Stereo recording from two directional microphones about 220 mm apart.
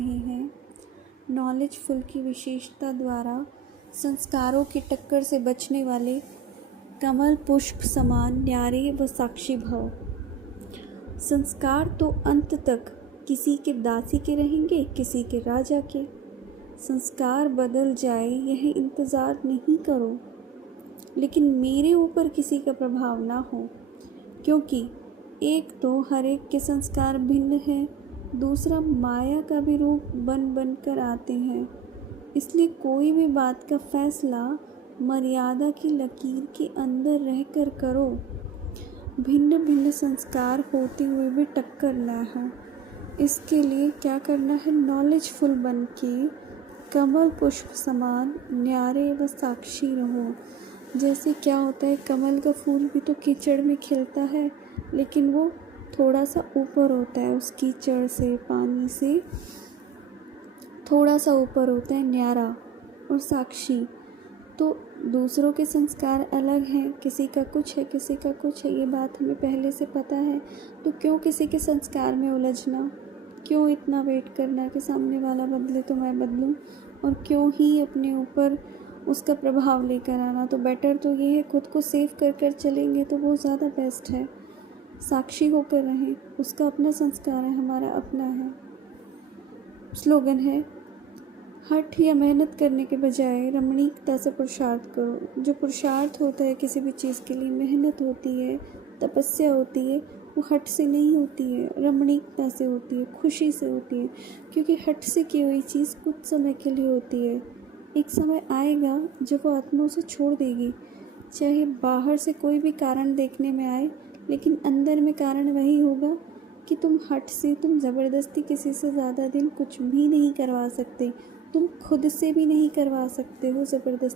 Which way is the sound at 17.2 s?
40° right (ahead or behind).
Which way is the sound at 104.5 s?
45° right (ahead or behind).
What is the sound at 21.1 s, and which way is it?
A woman's voice, 40° right (ahead or behind).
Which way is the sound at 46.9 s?
45° right (ahead or behind).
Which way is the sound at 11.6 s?
35° right (ahead or behind).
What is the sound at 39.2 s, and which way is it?
A woman's voice, 40° right (ahead or behind).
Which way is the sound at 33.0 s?
40° right (ahead or behind).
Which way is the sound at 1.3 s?
35° right (ahead or behind).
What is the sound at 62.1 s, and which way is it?
Speech, 45° right (ahead or behind).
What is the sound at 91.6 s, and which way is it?
A woman's voice, 45° right (ahead or behind).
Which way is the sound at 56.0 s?
45° right (ahead or behind).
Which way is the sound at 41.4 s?
45° right (ahead or behind).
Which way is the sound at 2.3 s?
35° right (ahead or behind).